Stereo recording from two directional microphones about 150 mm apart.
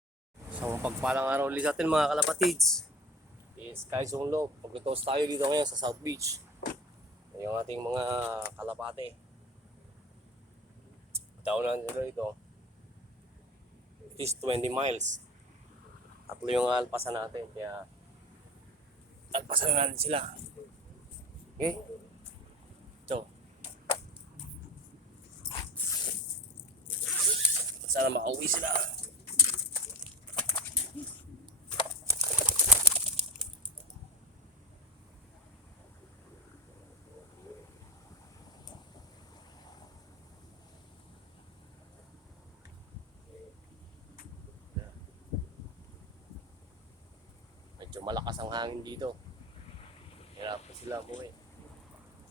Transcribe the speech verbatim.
So, pagpalang araw ulit sa atin mga kalapatids. Is Kaizong Loob. Pag-toast tayo dito ngayon sa South Beach. Yung ating mga kalapate. Taon na nila ito. It is twenty miles. Tatlo yung alpasan natin. Kaya alpasan na natin sila. Okay? Ito. Sana makauwi sila. Medyo malakas ang hangin dito. Hirap pa sila buhay.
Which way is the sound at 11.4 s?
10° right (ahead or behind).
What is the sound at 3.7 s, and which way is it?
Speech, 20° right (ahead or behind).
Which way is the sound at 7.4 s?
20° right (ahead or behind).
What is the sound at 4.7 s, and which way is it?
Speech, 35° right (ahead or behind).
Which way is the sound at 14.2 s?
45° right (ahead or behind).